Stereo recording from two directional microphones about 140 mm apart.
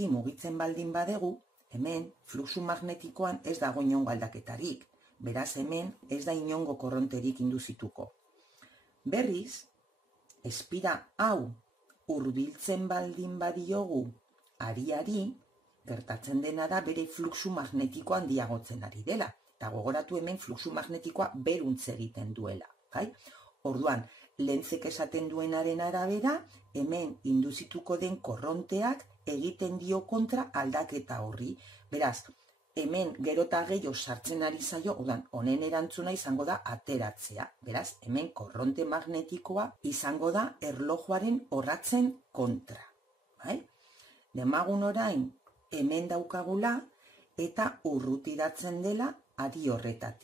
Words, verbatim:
mugitzen baldin badegu, hemen fluxu magnetikoan ez dago inongo aldaketarik, beraz hemen ez da inongo korronterik induzituko. Berriz, espira hau hurbiltzen baldin badiogu ariari, gertatzen dena da bere fluxu magnetikoa handiagotzen ari dela. Eta gogoratu hemen fluxu magnetikoa beruntz egiten duela. Bai? Orduan, Lenzek esaten duenaren arabera, hemen induzituko den korronteak egiten dio kontra aldaketa horri. Beraz, hemen gero eta gehiago sartzen ari zaio, orduan, honen erantzuna izango da ateratzea. Beraz, hemen korronte magnetikoa izango da erlojuaren orratzen kontra. Bai? Demagun orain, hemen daukagula eta urrutiratzen dela adi horretatik.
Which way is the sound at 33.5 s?
35° right (ahead or behind).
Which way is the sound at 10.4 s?
25° right (ahead or behind).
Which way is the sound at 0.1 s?
20° right (ahead or behind).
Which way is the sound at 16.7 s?
30° right (ahead or behind).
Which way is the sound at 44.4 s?
35° right (ahead or behind).